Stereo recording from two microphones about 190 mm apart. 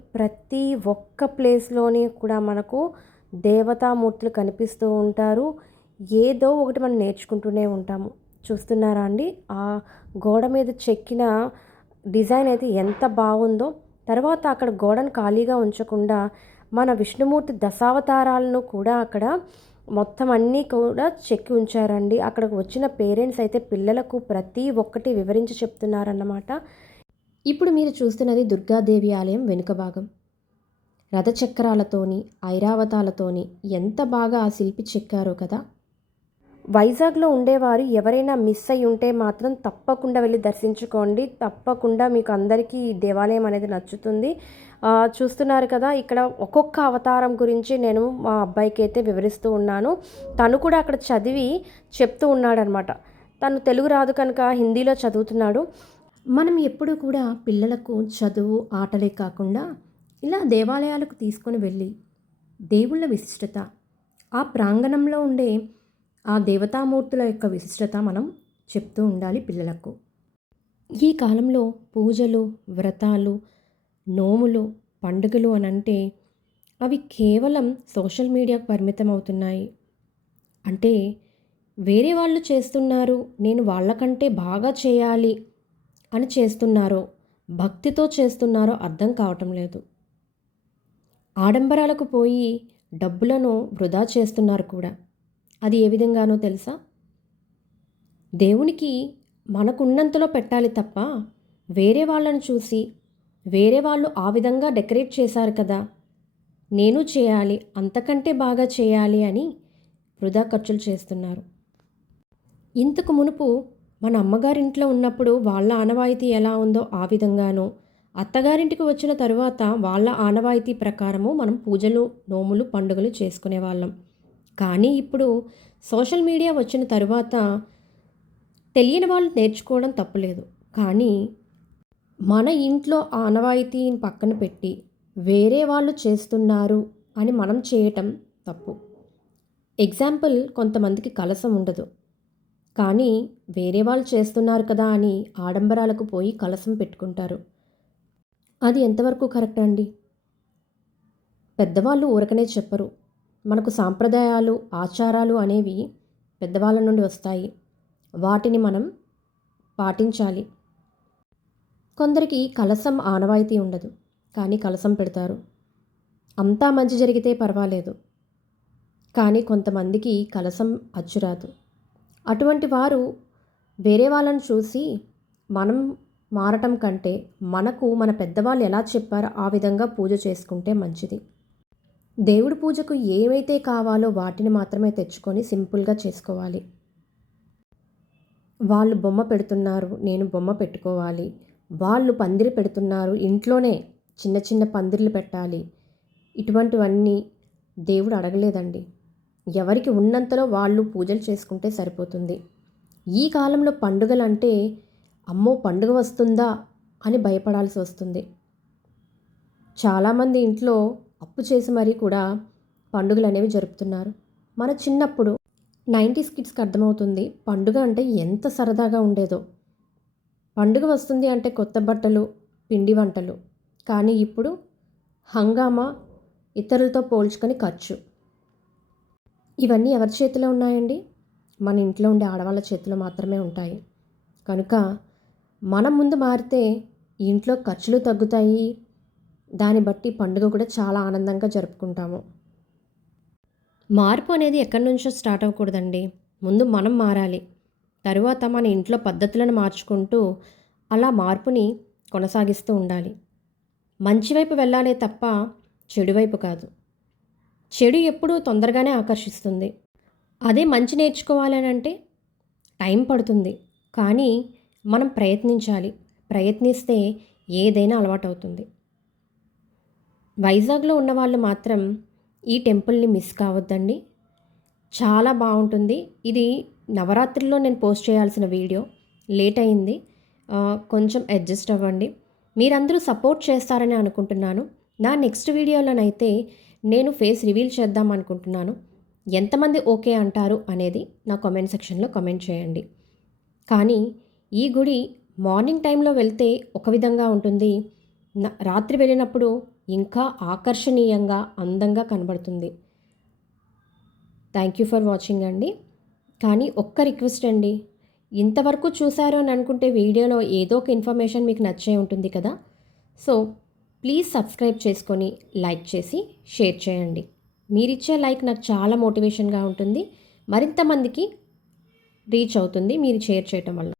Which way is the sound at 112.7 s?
30° left (ahead or behind).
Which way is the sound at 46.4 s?
5° left (ahead or behind).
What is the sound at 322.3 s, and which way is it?
Speech, 30° left (ahead or behind).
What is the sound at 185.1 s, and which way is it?
A woman's voice, 15° left (ahead or behind).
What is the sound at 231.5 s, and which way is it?
A woman's voice, 20° left (ahead or behind).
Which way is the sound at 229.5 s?
15° left (ahead or behind).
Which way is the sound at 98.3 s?
30° left (ahead or behind).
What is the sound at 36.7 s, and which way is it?
A woman's voice, 10° left (ahead or behind).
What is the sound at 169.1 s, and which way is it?
A woman's voice, 20° left (ahead or behind).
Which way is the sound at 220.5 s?
20° left (ahead or behind).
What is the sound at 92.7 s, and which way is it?
A woman's voice, 30° left (ahead or behind).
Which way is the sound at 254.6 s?
35° left (ahead or behind).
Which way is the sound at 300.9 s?
30° left (ahead or behind).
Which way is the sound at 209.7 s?
20° left (ahead or behind).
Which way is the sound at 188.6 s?
15° left (ahead or behind).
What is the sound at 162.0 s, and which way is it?
A woman's voice, 20° left (ahead or behind).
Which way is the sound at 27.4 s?
20° left (ahead or behind).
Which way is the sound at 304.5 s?
30° left (ahead or behind).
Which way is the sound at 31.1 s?
20° left (ahead or behind).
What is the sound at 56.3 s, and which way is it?
A woman's voice, 15° left (ahead or behind).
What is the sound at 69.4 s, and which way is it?
Speech, 15° left (ahead or behind).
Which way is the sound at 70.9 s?
30° left (ahead or behind).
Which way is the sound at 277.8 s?
30° left (ahead or behind).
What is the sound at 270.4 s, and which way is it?
A woman's voice, 35° left (ahead or behind).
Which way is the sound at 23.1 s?
10° left (ahead or behind).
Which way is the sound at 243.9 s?
35° left (ahead or behind).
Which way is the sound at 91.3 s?
35° left (ahead or behind).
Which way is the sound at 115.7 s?
30° left (ahead or behind).